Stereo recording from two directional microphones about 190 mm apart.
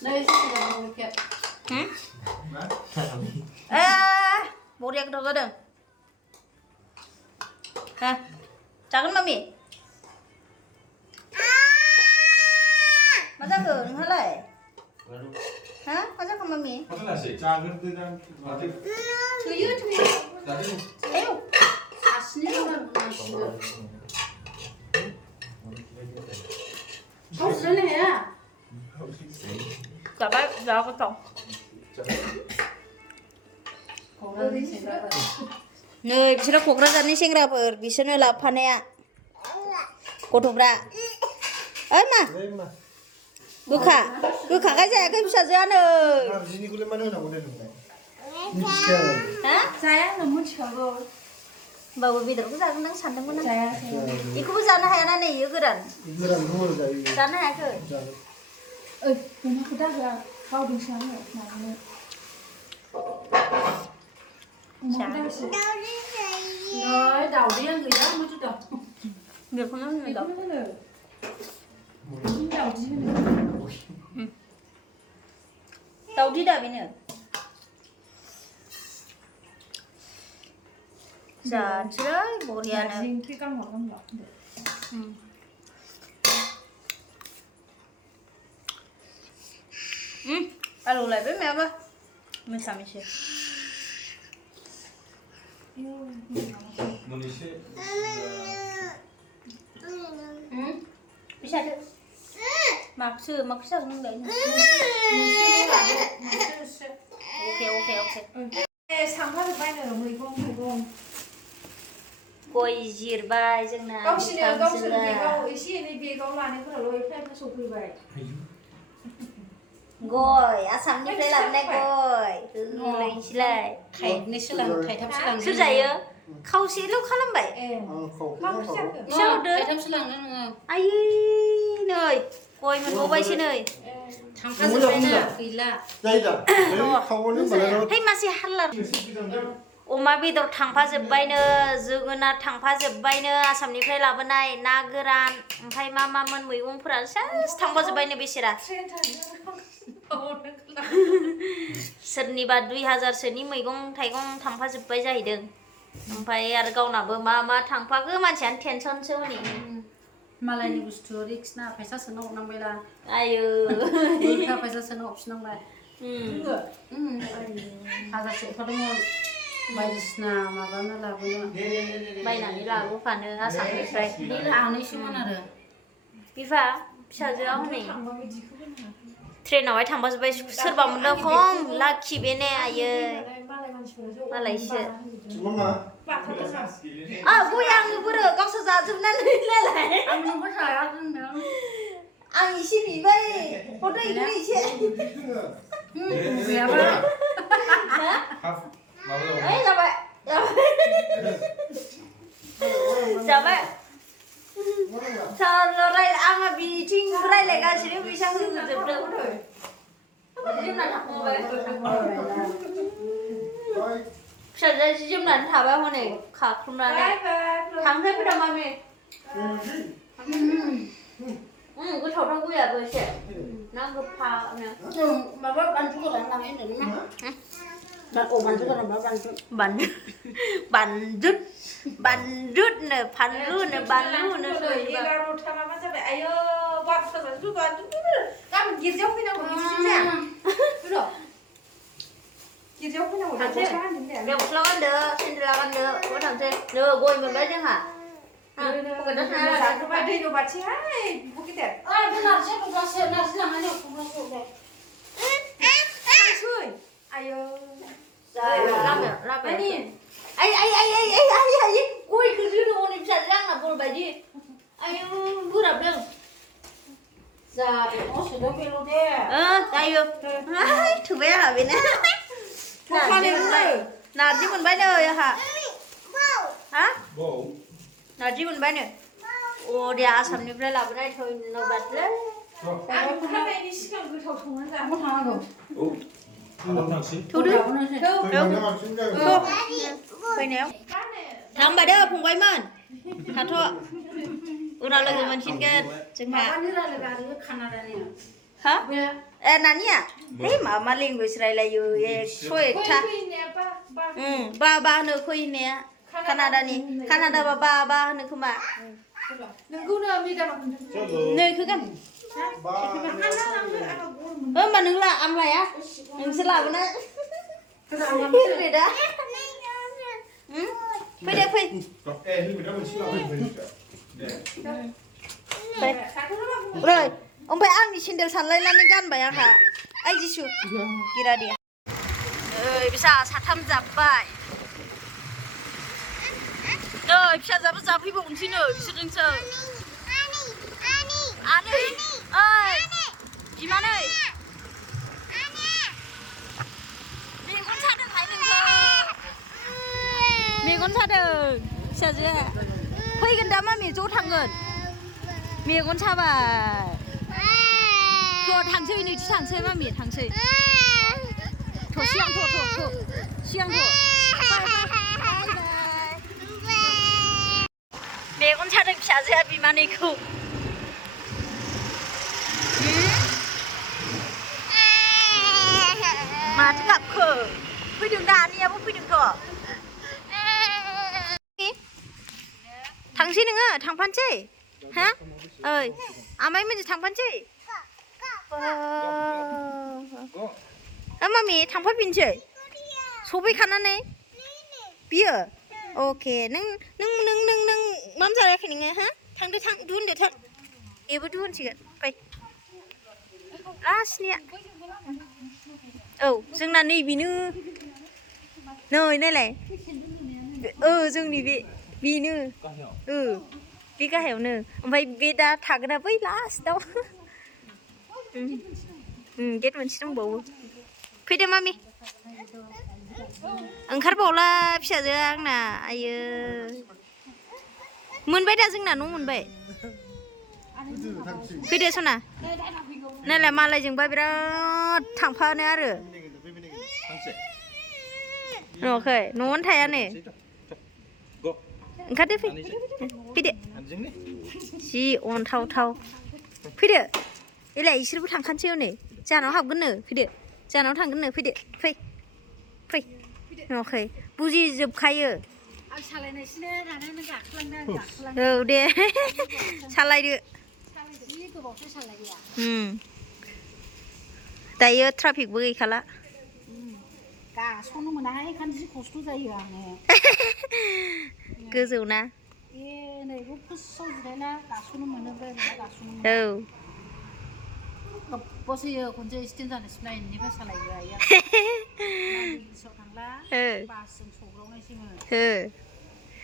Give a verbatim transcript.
hả à bố đẹp đâu ra được hả chào con mami masa ke nggak lah hả masa con mami masa lah sih jangan tu jangan mati tuju tuju ayo asli kan asli không sẵn này à chả bác giáo có tổng nơi bisa K'K'raझारनि सेंग्राफोर बिसोरनो लाबोफानाया गथ'फ्रा ओइ मा गोखा गोखाखाय जायाखै फिसाजोआ नै नारजिनिखौलाय मानो होनांगौ दे नोंलाय मिथिया हा जाया नों मिथिखागौ होमबाबो बेदरखौ जागोन नों सानदोंमोन आं जायाखै बेखौबो जानो हायाना नै इयो गोरान गोरानखौ जायो जानो हायाखै ओइ नोंखौ दाहोआ गावदोंसो आङो मानो Rồi, đầu đi ăn người đó mới chút đầu. Được không ăn người đó. Đầu đi nữa. Đầu đi đâu bên nữa? Dạ, chưa, bố đi ăn nữa. Riêng cái con ngọt con ngọt được. Ừ. Alo lại với mẹ ba. Mình sao mình sẽ. Malaysia. Hmm? Bisa tu. Maksud maksud nung lain. Okay okay okay. Eh, 상가서 바이는 मैगं मैगं. गय जिरबाय जोंना. गावसिनो गावसिनो बेगाव एसे एनै बेगाव लानायफोराल' एफा एफा सफैबाय. गय आसामनिफ्राय लाबोनाय गय होलायनोसैलाय थाइनैसो लां थाइथामसो लांनो सोर जायो खावसेल' खालामबाय ए खावसे जाखो थाइथामसो लांनो नोङो आयै नै गय मोनबावबायसो नै थांखाजोबबायना गैला जायदा खावनो होनबालाय है मासे हाल्ला अमा बेदर थांफाजोबबायनो जोगोनार थांफाजोबबायनो आसामनिफ्राय लाबोनाय ना गोरान ओमफ्राय मा मामोन मैगंफोरा सेस थांफाजोबबायनो बेसेरा सोरनिबा दुइ हाजारसोनि मैगं थाइगं थांफाजोबबाय जाहैदों ओमफ्राय आरो गावनाबो मा मा थांफाखो मानसियानो टेनसनसो हनै मालायनि बुस्थु रिक्स ना फैसा सोनो हरनांबायला आयो उल्टा फैसा सोनो हरफिननांबाय हाजारसो हरदोंमोन बायदिसिना माबानो लाबोनो बायनानै लाबोफानो आसामनिफ्राय लानैसोमोन आरो बिफा फिसाजोआ हनै ट्रेनावहाय थांबाजोब्बाय सोरबा मोनदों खम लाखि बेने आयै मालायसो आ गया आंनो बोरो गावसोर जाजोबनानै लालाय आंनोबो जाया जोंनो आं एसे बिबाय हरदो इखौ एसे गैयाबा ओइ जाबाय जाबाय Sao nó đây ăn mà bị trinh đây lại cái gì bị sao hư được được rồi. Chúng là thằng ngồi Sao đây chúng là thả bao hôm này khạc không ra này. Thắng hết đâu mà mày. Ừ, cái thầu trong cái rồi sẽ nó cứ phá nè. Mà bắt ăn chút là làm cái nữa mà. Bạn ổ bạn chút là bạn bạn chút. Bạn bạn rút bạn rút nè, phán rút nè, bạn rút nè rồi. Đi vào rút tham mà sao vậy? Ai ơ, bạn sao vậy? Rút bạn rút nữa. Các mình giết dốc cái nào cũng giết nè. Biết rồi. Giết dốc cái nào cũng giết nè. Đeo một lon được, xin là ăn được. Có thằng thế. Được, gôi mình đấy chứ hả? À, không cần đất hai là các bạn đi đâu bạn chứ hay, vô cái đẹp. À, cái nào sẽ không có xe, nào sẽ làm cái nào không có xe đẹp. Ai xui? Ai ơ. लांब लांब आणि I I I I I I I कोई किसी ने वो नहीं चल रहा ना बोल बाजी आई बुरा बल जा ओ सुनो के लो दे अ तायो हाय थुबे हा बेना खाने मोनबाय नारजि मोनबाय नो हा हा नारजि मोनबाय नो अ दे आसामनिफ्राय लाबोनाय थयनो बादले आं खानायनि सिगां गोथाव संनानै जानो थानांगौ औ थौदो थौ फैनायाव थांबाय दा फंबायमोन थाथ' उनाव लोगो मोनफिनगोन जोंहा हा ए नानिया है मा मा लेंगुवेज रायलायो एकस' एकथा बा बा होनो फैनाया कानाडानि कानाडाबा बा बा होनो खोमा नोंगौनो मेदामा नै खोगान होमबा नों ला आं लाया नोंसो लाबोना फैदो दा फैदो फै फै ओमफ्राय आंनि सेन्देल सानलायनानै गानबाय आंहा ओइ जिसु गिरादिया ओइ बिसा साथाम जाब्बाय नै फिसाजाबो जाफैबावनोसै नै बिसोरजोंसो आनै ओइ बिमानै मेगन सादोंहाय नोंखौ मेगन सादों फिसाजोआ फैगोन दा मामि ज' थांगोन मेगन साबाय थ' थांसै नैथि थांसै मामि थांसै थ' सिगां थ' थ' थ' सिगां थ' मेगन सादों फिसाजोआ बिमानैखौ माथो गाबखो फैदों दा आनैयाबो फैदोंथ' थांसै नोङो थांफानोसै हा ओइ आमाय मोनजों थांफानोसै मामि थांफाफिनसै सफैखानानै बियो अके नों नों नों नों नों माम जायाखै नोङो हा थांदो थां दुनदो थां एबो दुनसिगोन फै लास्टनिया औ जोंना नैबेनो नै नायलाय ओ जोंनि बे बेनो ओ बे गाहायावनो ओमफ्राय बे दा थागोना बै लास्टआव गेट मोनसे दंबावो फैदो मामि ओंखारबावला फिसाजोआ आंना आयो मोनबाय दा जोंना न' मोनबाय फैदो सना नायलाय मालायजोंबा बिराद थांफानो आरो नुवाखै न'आवनो थायानो ओंखारदो फै फैदो जि अनथावथाव फैदो एलाय इसोरबो थांखानोसै हनै जाहानाव हाबगोननो फैदो जाहानाव थांगोननो फैदो फै फै नुवाखै बुजिजोबखायो औ दे सालायदो दायो ट्राफिकबो गैखाला गास'नो मोनाहाय ओंखायनो जि खस्थ' जायो आङो गोजौना ए नैबो फार्स्टआव जिरायना गास'नो मोनो ओमफ्राय गास'नो मोनो औ बसैयो खनसे स्टेन्ड जानायसिम नायनिफ्राय सालायो आइया थांला बासजों सौग्रावनायसैमोन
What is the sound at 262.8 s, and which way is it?
A woman's voice, 30° right (ahead or behind).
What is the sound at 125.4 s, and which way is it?
Speech, centre (ahead or behind).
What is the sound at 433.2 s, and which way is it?
Speech, centre (ahead or behind).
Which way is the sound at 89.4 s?
45° right (ahead or behind).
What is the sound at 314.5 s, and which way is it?
A woman's voice, 25° left (ahead or behind).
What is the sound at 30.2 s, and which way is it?
Speech, 5° right (ahead or behind).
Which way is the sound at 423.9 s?
Centre (ahead or behind).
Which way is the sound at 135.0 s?
55° left (ahead or behind).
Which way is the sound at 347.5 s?
20° left (ahead or behind).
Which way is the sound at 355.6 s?
15° left (ahead or behind).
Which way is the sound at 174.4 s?
60° left (ahead or behind).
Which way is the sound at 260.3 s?
10° right (ahead or behind).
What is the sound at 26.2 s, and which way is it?
Dishes, 60° right (ahead or behind).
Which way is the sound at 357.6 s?
40° right (ahead or behind).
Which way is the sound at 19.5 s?
60° right (ahead or behind).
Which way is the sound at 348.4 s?
10° left (ahead or behind).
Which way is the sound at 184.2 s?
5° left (ahead or behind).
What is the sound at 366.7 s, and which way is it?
Baby cry, centre (ahead or behind).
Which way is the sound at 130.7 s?
Centre (ahead or behind).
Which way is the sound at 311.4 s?
25° left (ahead or behind).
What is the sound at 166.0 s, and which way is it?
A woman's voice, 20° right (ahead or behind).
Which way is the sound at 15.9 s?
15° left (ahead or behind).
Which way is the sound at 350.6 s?
20° left (ahead or behind).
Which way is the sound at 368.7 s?
Centre (ahead or behind).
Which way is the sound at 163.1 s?
30° right (ahead or behind).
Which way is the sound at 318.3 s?
20° right (ahead or behind).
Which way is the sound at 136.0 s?
Centre (ahead or behind).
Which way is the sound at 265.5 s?
35° right (ahead or behind).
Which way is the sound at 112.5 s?
5° right (ahead or behind).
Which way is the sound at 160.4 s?
10° left (ahead or behind).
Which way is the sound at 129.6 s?
55° left (ahead or behind).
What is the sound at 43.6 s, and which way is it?
A woman's voice, 45° right (ahead or behind).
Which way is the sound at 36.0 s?
40° right (ahead or behind).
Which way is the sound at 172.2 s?
15° right (ahead or behind).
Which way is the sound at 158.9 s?
25° right (ahead or behind).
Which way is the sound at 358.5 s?
25° left (ahead or behind).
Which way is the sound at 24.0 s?
60° right (ahead or behind).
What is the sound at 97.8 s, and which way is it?
Baby cry, 20° right (ahead or behind).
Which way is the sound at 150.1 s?
25° left (ahead or behind).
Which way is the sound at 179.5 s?
Centre (ahead or behind).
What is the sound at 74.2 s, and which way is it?
A woman's voice, 10° right (ahead or behind).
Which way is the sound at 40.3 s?
45° right (ahead or behind).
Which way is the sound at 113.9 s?
20° right (ahead or behind).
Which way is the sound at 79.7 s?
30° right (ahead or behind).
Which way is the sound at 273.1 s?
40° left (ahead or behind).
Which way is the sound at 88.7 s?
10° right (ahead or behind).